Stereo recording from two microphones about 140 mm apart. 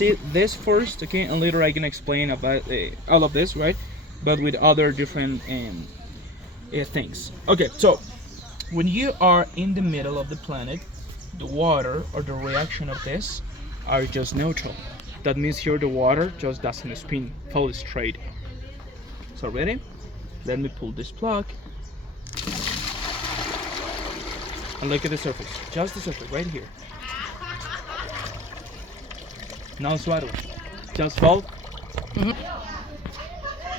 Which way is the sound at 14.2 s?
65° right (ahead or behind).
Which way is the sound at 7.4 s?
70° right (ahead or behind).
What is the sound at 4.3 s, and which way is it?
Speech, 90° right.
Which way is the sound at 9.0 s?
85° right.